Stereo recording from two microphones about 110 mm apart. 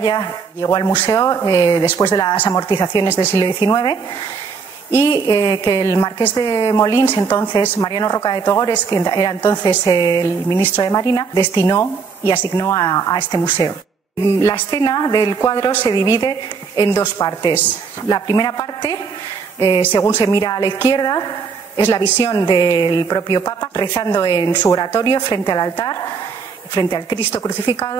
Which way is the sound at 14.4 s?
35° left (ahead or behind).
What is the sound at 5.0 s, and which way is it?
A woman's voice, 35° left (ahead or behind).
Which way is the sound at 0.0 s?
40° left (ahead or behind).